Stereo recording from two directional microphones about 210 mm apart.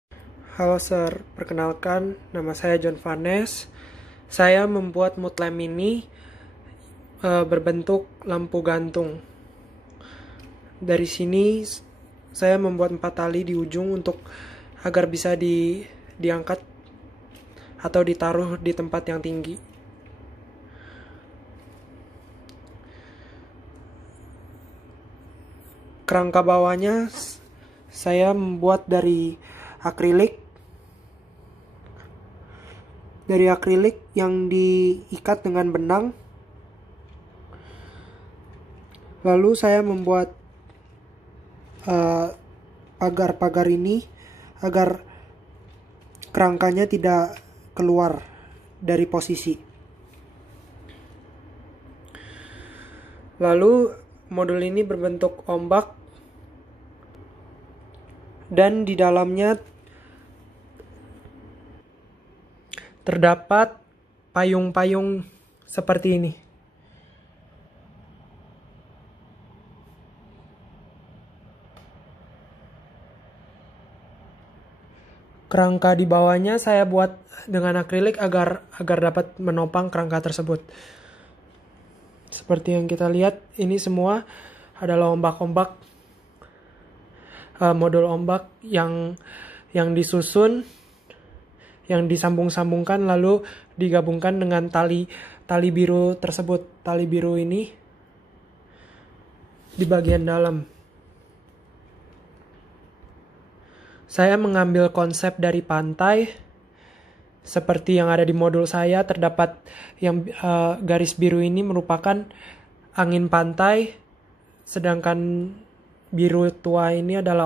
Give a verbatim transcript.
Halo Sir, perkenalkan nama saya John Vanes. Saya membuat mood lamp ini e, berbentuk lampu gantung. Dari sini saya membuat empat tali di ujung untuk agar bisa di, diangkat atau ditaruh di tempat yang tinggi. Kerangka bawahnya saya membuat dari akrilik. Dari akrilik yang diikat dengan benang. Lalu saya membuat uh, pagar-pagar ini agar kerangkanya tidak keluar dari posisi. Lalu modul ini berbentuk ombak dan di dalamnya terdapat payung-payung seperti ini. Kerangka di bawahnya saya buat dengan akrilik agar agar dapat menopang kerangka tersebut. Seperti yang kita lihat, ini semua adalah ombak-ombak, uh, modul ombak yang yang disusun, yang disambung-sambungkan lalu digabungkan dengan tali tali biru tersebut. Tali biru ini di bagian dalam. Saya mengambil konsep dari pantai. Seperti yang ada di modul saya, terdapat yang uh, garis biru ini merupakan angin pantai, sedangkan biru tua ini adalah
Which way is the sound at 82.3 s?
5° right (ahead or behind).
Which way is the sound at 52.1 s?
5° right (ahead or behind).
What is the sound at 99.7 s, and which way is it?
Speech, 20° right (ahead or behind).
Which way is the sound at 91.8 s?
5° right (ahead or behind).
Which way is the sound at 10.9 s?
5° right (ahead or behind).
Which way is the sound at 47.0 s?
15° right (ahead or behind).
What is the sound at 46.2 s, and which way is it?
Speech, 15° right (ahead or behind).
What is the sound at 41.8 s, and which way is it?
Speech, 10° right (ahead or behind).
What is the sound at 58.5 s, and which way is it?
Speech, 10° right (ahead or behind).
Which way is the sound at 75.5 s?
20° left (ahead or behind).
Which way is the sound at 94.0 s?
5° right (ahead or behind).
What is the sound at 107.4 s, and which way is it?
Speech, 5° right (ahead or behind).